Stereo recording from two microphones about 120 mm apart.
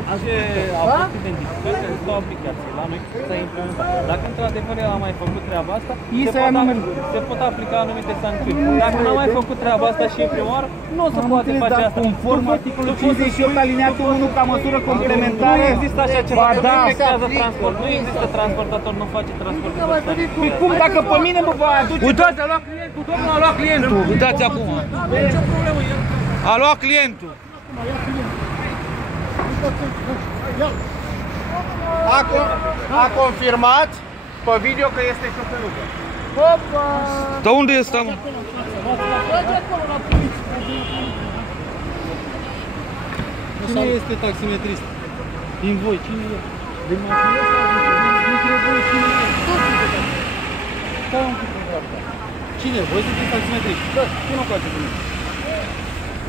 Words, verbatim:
Așa a fost identificat că este o aplicație la noi să implementat. Dacă într-adevăr el a mai făcut treaba asta, se pot, se pot aplica anumite sancțiuni. Dacă nu a mai făcut treaba asta și e prima oară, nu o să poate face asta. Conform articolul cincizeci și opt alineatul unu ca măsură complementară. Nu există așa ceva, că nu efectuează transport. Nu există transportator, nu face transport. Păi cum, dacă pe mine mă va aduce... Uitați, a luat clientul, domnul a luat clientul. Uitați acum. A luat clientul. A, a confirmat pe video că este șoferul. Dar unde este, mă? Cine este taximetrist? Din voi, cine e? Din mașină sau nu trebuie cine e? Stai un pic în dreapta. Cine? Voi sunteți taximetriști? Da, ce nu face cu mine?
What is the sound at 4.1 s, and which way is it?
Speech, 35° left (ahead or behind).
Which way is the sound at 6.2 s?
30° left (ahead or behind).